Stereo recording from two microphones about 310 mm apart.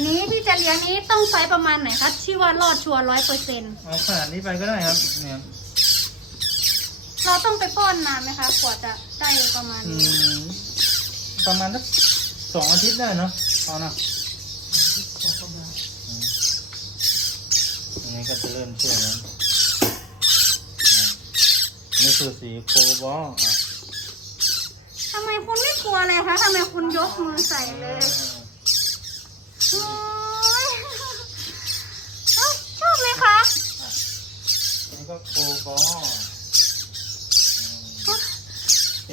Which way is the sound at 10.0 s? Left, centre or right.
Centre.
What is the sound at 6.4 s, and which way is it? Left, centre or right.
Bird, centre.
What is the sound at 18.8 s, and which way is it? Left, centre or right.
Speech, centre.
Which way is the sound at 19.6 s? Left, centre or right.
Centre.